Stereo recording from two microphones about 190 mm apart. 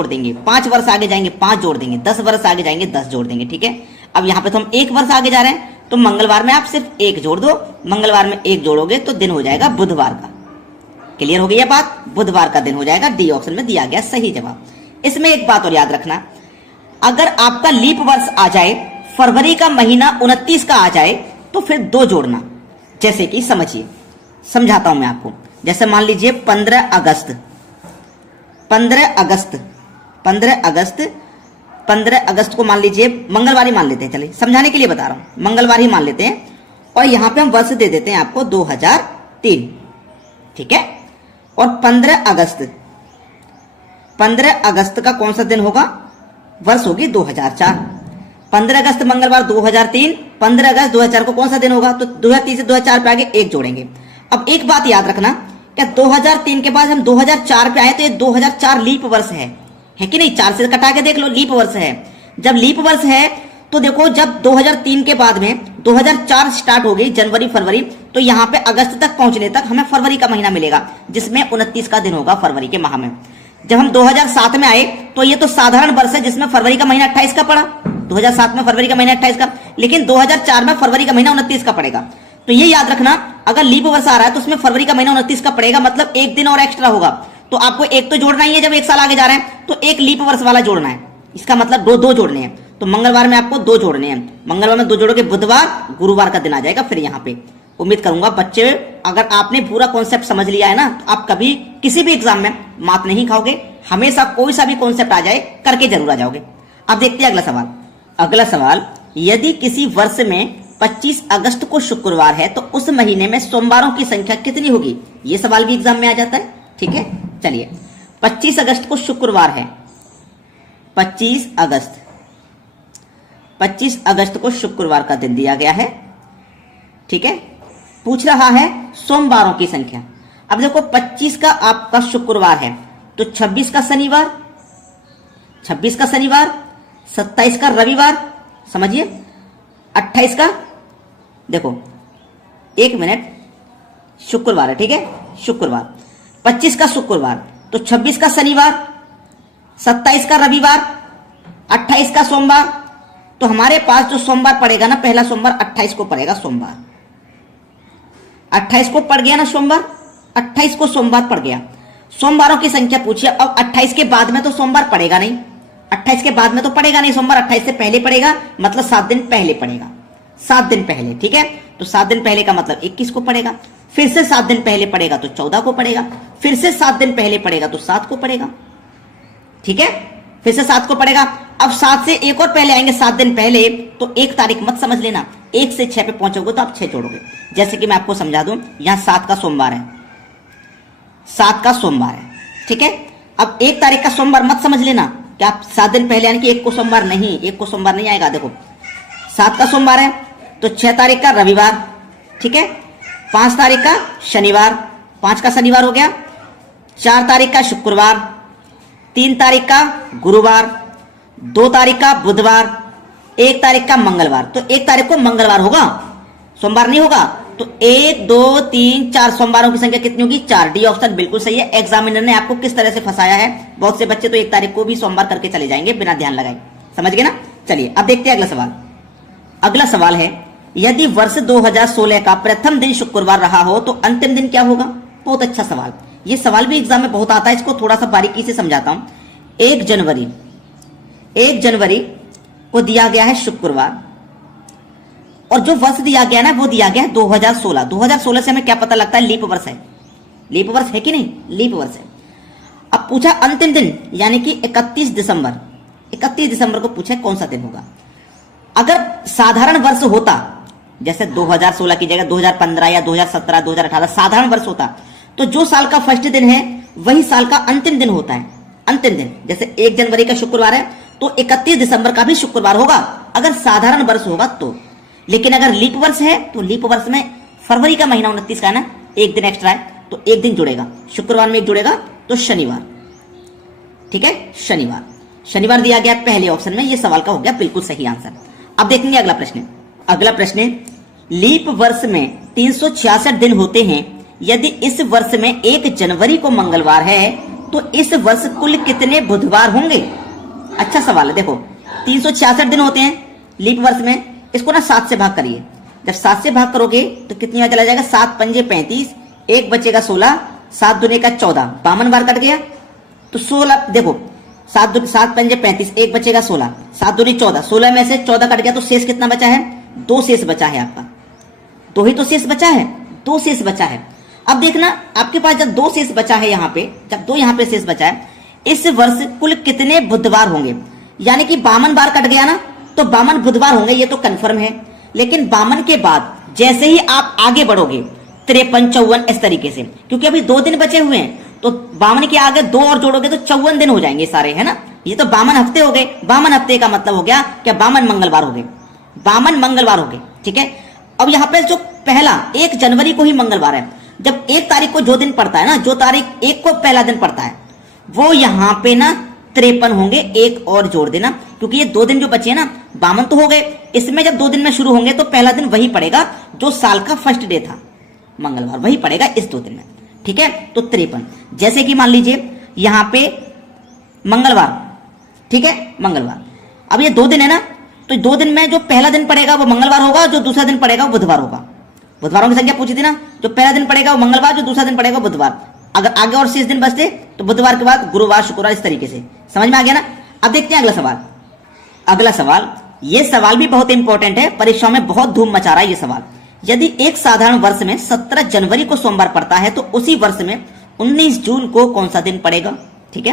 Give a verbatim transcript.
देंगे, पांच वर्ष आगे जाएंगे पांच जोड़ देंगे, दस वर्ष आगे जाएंगे दस जोड़ देंगे। ठीक है, अब यहाँ पे तो हम एक वर्ष आगे जा रहे हैं, तो मंगलवार में आप सिर्फ एक जोड़ दो, मंगलवार में एक जोड़ोगे तो दिन हो जाएगा बुधवार का। क्लियर हो गई ये बात, बुधवार का दिन हो जाएगा। डी ऑप्शन में दिया गया सही जवाब। इसमें एक बात और याद रखना, अगर आपका लीप वर्ष आ जाए, फरवरी का महीना उनतीस का आ जाए तो फिर दो जोड़ना। जैसे कि समझिए, समझाता हूं मैं आपको। जैसे मान लीजिए पंद्रह अगस्त पंद्रह अगस्त पंद्रह अगस्त पंद्रह अगस्त को मान लीजिए मंगलवार ही मान लेते हैं, चलिए समझाने के लिए बता रहा हूं, मंगलवार ही मान लेते हैं। और यहां पे हम वर्ष दे देते हैं आपको दो हज़ार तीन। ठीक है, और पंद्रह अगस्त पंद्रह अगस्त का कौन सा दिन होगा, वर्ष होगी दो हज़ार चार। पंद्रह अगस्त मंगलवार दो हज़ार तीन, पंद्रह अगस्त दो हज़ार को कौन सा दिन होगा, तो दो हज़ार तीन से दो हज़ार चार पे आगे एक जोड़ेंगे। अब एक बात याद रखना, क्या दो हज़ार तीन के बाद हम दो हज़ार चार पे आए तो ये दो हज़ार चार लीप वर्ष है, है कि नहीं? चार से कटा के देख लो, लीप वर्ष है। जब लीप वर्ष है तो देखो, जब दो हज़ार तीन के बाद में दो हज़ार चार स्टार्ट हो गई, जनवरी फरवरी, तो यहाँ पे अगस्त तक पहुंचने तक हमें फरवरी का महीना मिलेगा, जिसमें उनतीस का दिन होगा फरवरी के माह में। जब हम दो हज़ार सात में आए तो ये तो साधारण वर्ष है, जिसमें फरवरी का महीना अट्ठाईस का पड़ा, दो हज़ार सात में फरवरी का महीना अट्ठाईस का, लेकिन दो हज़ार चार में फरवरी का महीना उनतीस का पड़ेगा। तो ये याद रखना, अगर लीप वर्ष आ रहा है तो उसमें फरवरी का महीना उनतीस का पड़ेगा, मतलब एक दिन और एक्स्ट्रा होगा। तो आपको एक तो जोड़ना ही है, जब एक साल आगे जा रहे हैं तो एक लीप वर्ष वाला जोड़ना है, इसका मतलब दो दो जोड़ने हैं। तो मंगलवार में आपको दो जोड़ने हैं, मंगलवार में दो जोड़ोगे, बुधवार गुरुवार का दिन आ जाएगा फिर यहाँ पे। उम्मीद करूंगा बच्चे, अगर आपने पूरा कॉन्सेप्ट समझ लिया है ना, तो आप कभी किसी भी एग्जाम में मात नहीं खाओगे, हमेशा कोई सा भी कॉन्सेप्ट आ जाए करके जरूर आ जाओगे। अब देखते हैं अगला सवाल। अगला सवाल, यदि किसी वर्ष में पच्चीस अगस्त को शुक्रवार है तो उस महीने में सोमवारों की संख्या कितनी होगी? ये सवाल भी एग्जाम में आ जाता है। ठीक है, चलिए पच्चीस अगस्त को शुक्रवार है, पच्चीस अगस्त पच्चीस अगस्त को शुक्रवार का दिन दिया गया है। ठीक है, पूछ रहा है सोमवारों की संख्या। अब देखो पच्चीस का आपका शुक्रवार है, तो छब्बीस का शनिवार, छब्बीस का शनिवार, सत्ताईस का रविवार, समझिए, अट्ठाईस का, देखो एक मिनट, शुक्रवार है, ठीक है, शुक्रवार, पच्चीस का शुक्रवार, तो छब्बीस का शनिवार, सत्ताईस का रविवार, अट्ठाईस का सोमवार। तो हमारे पास जो सोमवार पड़ेगा ना, पहला सोमवार अट्ठाईस को पड़ेगा सोमवार, अट्ठाईस को पड़ गया ना सोमवार, अट्ठाईस को सोमवार पड़ गया। सोमवारों की संख्या पूछिए। अब अट्ठाईस के बाद में तो सोमवार पड़ेगा नहीं, अट्ठाईस के बाद में तो पड़ेगा नहीं सोमवार, अट्ठाईस से पहले पड़ेगा, मतलब सात दिन पहले पड़ेगा, सात दिन पहले। ठीक है, तो सात दिन पहले का मतलब इक्कीस को पड़ेगा, फिर से सात दिन पहले पड़ेगा तो चौदह को पड़ेगा, फिर से सात दिन पहले पड़ेगा तो सात को पड़ेगा। ठीक है, फिर से सात को पड़ेगा। अब सात से एक और पहले आएंगे, सात दिन पहले, तो एक तारीख मत समझ लेना, एक से छह पे पहुंचोगे तो आप छह जोड़ोगे। जैसे कि मैं आपको समझा दूं, यहां सात का सोमवार है, सात का सोमवार है। ठीक है, अब एक तारीख का सोमवार मत समझ लेना कि आप सात दिन पहले, यानी कि एक को सोमवार नहीं, एक को सोमवार नहीं आएगा। देखो सात का सोमवार है तो छह तारीख का रविवार, ठीक है, पांच तारीख का शनिवार, पांच का शनिवार हो गया, चार तारीख का शुक्रवार, तीन तारीख का गुरुवार, दो तारीख का बुधवार, एक तारीख का मंगलवार। तो एक तारीख को मंगलवार होगा, सोमवार नहीं होगा। तो एक दो तीन चार सोमवारों की संख्या कितनी होगी? चार। डी ऑप्शन बिल्कुल सही है। एग्जामिनर ने आपको किस तरह से फंसाया है, बहुत से बच्चे तो एक तारीख को भी सोमवार करके चले जाएंगे बिना ध्यान लगाए, समझ गए ना। चलिए अब देखते हैं अगला सवाल। अगला सवाल है, यदि वर्ष दो हज़ार सोलह का प्रथम दिन शुक्रवार रहा हो तो अंतिम दिन क्या होगा? बहुत अच्छा सवाल, ये सवाल भी एग्जाम में बहुत आता है, इसको थोड़ा सा बारीकी से समझाता हूं। एक जनवरी एक जनवरी को दिया गया है शुक्रवार, और जो वर्ष दिया गया ना वो दिया गया है दो हज़ार सोलह। दो हज़ार सोलह से हमें क्या पता लगता है? लीप वर्ष है। लीप वर्ष है कि नहीं? लीप वर्ष है। अब पूछा अंतिम दिन, यानी कि इकतीस दिसंबर। इकतीस दिसंबर को पूछा कौन सा दिन होगा। अगर साधारण वर्ष होता, जैसे दो हज़ार सोलह की जगह दो हज़ार पंद्रह या दो हज़ार सत्रह, दो हज़ार अठारह साधारण वर्ष होता, तो जो साल का फर्स्ट दिन है वही साल का अंतिम दिन होता है। अंतिम दिन जैसे एक जनवरी का शुक्रवार है तो इकतीस दिसंबर का भी शुक्रवार होगा, अगर साधारण वर्ष होगा तो। लेकिन अगर लीप वर्ष है तो लीप वर्ष में फरवरी का महीना उनतीस का है ना, एक दिन एक्स्ट्रा है तो एक दिन जुड़ेगा, शुक्रवार में एक जुड़ेगा तो शनिवार। ठीक है, शनिवार शनिवार दिया गया पहले ऑप्शन में, यह सवाल का हो गया बिल्कुल सही आंसर। अब देखेंगे अगला प्रश्न। अगला प्रश्न, लीप वर्ष में तीन सौ छियासठ दिन होते हैं, यदि इस वर्ष में एक जनवरी को मंगलवार है तो इस वर्ष कुल कितने बुधवार होंगे? अच्छा सवाल है। देखो तीन सौ छियासठ दिन होते हैं लीप वर्ष में, इसको ना सात से भाग करिए। जब सात से भाग करोगे तो कितनी चला जाएगा? सात पंजे पैंतीस, एक बचेगा सोलह, सात दुने का चौदह, बावन बार कट गया तो सोलह। देखो सात सात पंजे पैंतीस, एक बचेगा सोलह, सात दुनी चौदह, सोलह में से चौदह कट गया तो शेष कितना बचा है? दो शेष बचा है आपका, दो ही तो शेष बचा है, दो शेष बचा है। अब देखना आपके पास जब दो शेष बचा है, यहाँ पे जब दो यहाँ पे शेष बचा है, इस वर्ष कुल कितने बुधवार होंगे? यानी कि बावन बार कट गया ना तो बावन बुधवार होंगे, ये तो कंफर्म है। लेकिन बावन के बाद जैसे ही आप आगे बढ़ोगे तिरपन चौवन इस तरीके से, क्योंकि अभी दो दिन बचे हुए हैं तो बावन के आगे दो और जोड़ोगे तो चौवन दिन हो जाएंगे सारे, है ना। ये तो बावन हफ्ते हो गए, बावन हफ्ते का मतलब हो गया क्या? बावन मंगलवार हो गए, बावन मंगलवार हो गए। ठीक है, अब यहाँ पे जो पहला एक जनवरी को ही मंगलवार है, जब एक तारीख को जो दिन पड़ता है ना, जो तारीख एक को पहला दिन पड़ता है वो यहाँ पे ना तिरपन होंगे, एक और जोड़ देना, क्योंकि ये दो दिन जो बचे ना बावन तो हो गए, इसमें जब दो दिन में शुरू होंगे तो पहला दिन वही पड़ेगा जो साल का फर्स्ट डे था, मंगलवार, वही पड़ेगा इस दो दिन में। ठीक है, तो तिरपन। जैसे कि मान लीजिए यहाँ पे मंगलवार, ठीक है मंगलवार, अब ये दो दिन है ना, तो दो दिन में जो पहला दिन पड़ेगा वो मंगलवार होगा, जो दूसरा दिन पड़ेगा वो बुधवार होगा। बुधवारों की संख्या पूछी थी ना, जो पहला दिन पड़ेगा वो मंगलवार, जो दूसरा दिन पड़ेगा बुधवार। अगर आगे और शेष दिन बचते तो बुधवार के बाद गुरुवार, शुक्रवार, इस तरीके से। समझ में आ गया ना। अब देखते हैं अगला सवाल। अगला सवाल, यह सवाल भी बहुत इंपॉर्टेंट है, परीक्षाओं में बहुत धूम मचा रहा है ये सवाल। यदि एक साधारण वर्ष में सत्रह जनवरी को सोमवार पड़ता है तो उसी वर्ष में उन्नीस जून को कौन सा दिन पड़ेगा? ठीक है,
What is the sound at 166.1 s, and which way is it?
A woman's voice, 20° right (ahead or behind).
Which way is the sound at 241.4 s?
20° right (ahead or behind).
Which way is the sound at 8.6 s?
15° right (ahead or behind).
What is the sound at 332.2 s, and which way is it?
A woman's voice, 20° right (ahead or behind).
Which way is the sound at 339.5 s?
30° left (ahead or behind).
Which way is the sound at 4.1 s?
15° right (ahead or behind).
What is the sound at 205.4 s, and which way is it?
A woman's voice, 20° right (ahead or behind).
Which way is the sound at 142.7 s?
25° right (ahead or behind).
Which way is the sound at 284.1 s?
20° right (ahead or behind).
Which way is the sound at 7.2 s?
15° right (ahead or behind).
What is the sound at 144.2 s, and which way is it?
A woman's voice, 30° right (ahead or behind).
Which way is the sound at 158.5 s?
20° right (ahead or behind).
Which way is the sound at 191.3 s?
15° right (ahead or behind).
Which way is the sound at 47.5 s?
20° right (ahead or behind).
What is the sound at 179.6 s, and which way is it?
A woman's voice, 25° right (ahead or behind).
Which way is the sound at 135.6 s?
25° right (ahead or behind).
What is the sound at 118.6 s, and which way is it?
A woman's voice, 25° right (ahead or behind).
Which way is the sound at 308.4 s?
20° right (ahead or behind).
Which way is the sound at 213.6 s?
20° right (ahead or behind).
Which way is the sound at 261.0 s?
15° right (ahead or behind).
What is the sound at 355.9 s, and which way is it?
Speech, 15° right (ahead or behind).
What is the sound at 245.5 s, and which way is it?
A woman's voice, 25° right (ahead or behind).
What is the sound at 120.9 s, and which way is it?
A woman's voice, 20° right (ahead or behind).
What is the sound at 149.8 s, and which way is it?
A woman's voice, 25° right (ahead or behind).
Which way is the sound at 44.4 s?
20° right (ahead or behind).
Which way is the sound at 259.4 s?
15° right (ahead or behind).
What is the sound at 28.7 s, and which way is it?
A woman's voice, 15° right (ahead or behind).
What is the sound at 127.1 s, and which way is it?
A woman's voice, 20° right (ahead or behind).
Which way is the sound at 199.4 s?
20° right (ahead or behind).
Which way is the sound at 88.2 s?
15° right (ahead or behind).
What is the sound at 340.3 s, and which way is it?
A woman's voice, 15° right (ahead or behind).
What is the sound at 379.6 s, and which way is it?
A man's voice, 20° right (ahead or behind).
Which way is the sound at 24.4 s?
20° right (ahead or behind).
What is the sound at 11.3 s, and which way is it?
A woman's voice, 15° right (ahead or behind).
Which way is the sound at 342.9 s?
10° right (ahead or behind).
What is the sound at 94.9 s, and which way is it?
A woman's voice, 20° right (ahead or behind).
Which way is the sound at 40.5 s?
20° right (ahead or behind).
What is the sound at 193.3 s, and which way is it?
A woman's voice, 20° right (ahead or behind).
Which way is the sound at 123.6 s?
20° right (ahead or behind).